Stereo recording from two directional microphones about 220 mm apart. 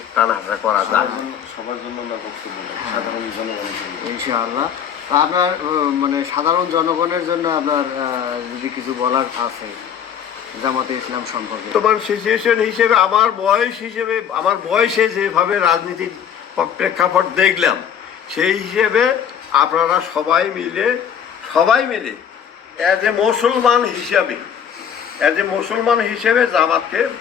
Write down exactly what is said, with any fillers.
টানাহাটা করা যায় সবার জন্য না বক্তব্য সাধারণ জনগণের জন্য ইনশাআল্লাহ। তা আপনার মানে সাধারণ জনগণের জন্য আপনার যদি কিছু বলার আছে জামাতে ইসলাম সম্পর্কে? তোমার সিচুয়েশন হিসেবে আমার বয়স হিসেবে আমার বয়সে যেভাবে রাজনীতির প্রেক্ষাপট দেখলাম সেই হিসেবে আপনারা সবাই মিলে সবাই মিলে অ্যাজ এ মুসলমান হিসাবে অ্যাজ এ মুসলমান হিসেবে জামাতকে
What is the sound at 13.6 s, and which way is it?
A man's voice, 5° right (ahead or behind).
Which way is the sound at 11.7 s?
Centre (ahead or behind).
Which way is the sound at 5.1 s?
15° right (ahead or behind).